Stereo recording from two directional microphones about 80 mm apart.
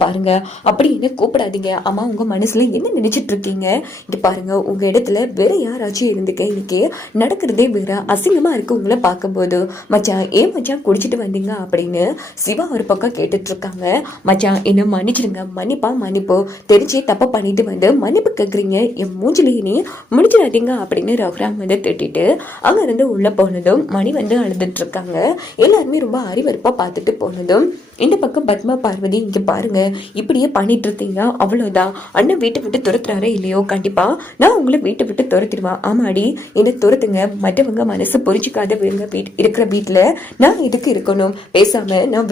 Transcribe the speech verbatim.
பாருங்க அப்படின்னு கூப்பிடாதீங்க. அம்மா உங்க மனசுல என்ன நினைச்சிட்டு இருக்கீங்க? இங்க பாருங்க, உங்க இடத்துல வேற யாராச்சும் இருந்துக்க இன்னைக்கு நடக்கிறதே வேற அசிங்கமா இருக்கு உங்களை பார்க்கும்போது. மச்சான் ஏன் மச்சான் குடிச்சிட்டு வந்தீங்க அப்படின்னு சிவா ஒரு பக்கம் கேட்டுட்டு இருக்காங்க. மச்சான் என்ன மன்னிச்சிருங்க, மன்னிப்பா மன்னிப்பு, தெரிஞ்சே தப்ப பண்ணிட்டு வந்து மன்னிப்பு கேட்குறீங்க, என் மூஞ்சிலேயே முடிச்சிடாதீங்க அப்படின்னு ரகுராம் வந்து திட்டிட்டு அங்க இருந்து உள்ள போனதும் மணி வந்து அழுதுட்டு இருக்காங்க. எல்லாருமே ரொம்ப அறிவறுப்பா பார்த்துட்டு போனதும் இந்த பக்கம் பத்மா பார்வதி இங்க பாருங்க, இப்படியே பண்ணிட்டு இருக்கீங்க, அவ்வளவுதான், அண்ணன் வீட்டை விட்டு துரத்துறாரே இல்லையோ, கண்டிப்பா நான் உங்களை வீட்டை விட்டு துரத்திடுவேன். ஆமாடி என்ன துரத்துங்க, மற்றவங்க மனசு புரிஞ்சுக்காத இருக்கிற வீட்டுல நான் எதுக்கு இருக்கணும், பேசாம நான்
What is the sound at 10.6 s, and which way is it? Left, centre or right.
Speech, left.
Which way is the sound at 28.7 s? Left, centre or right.
Left.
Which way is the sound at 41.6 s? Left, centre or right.
Left.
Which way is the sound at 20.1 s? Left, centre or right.
Centre.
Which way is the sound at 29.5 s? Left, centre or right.
Left.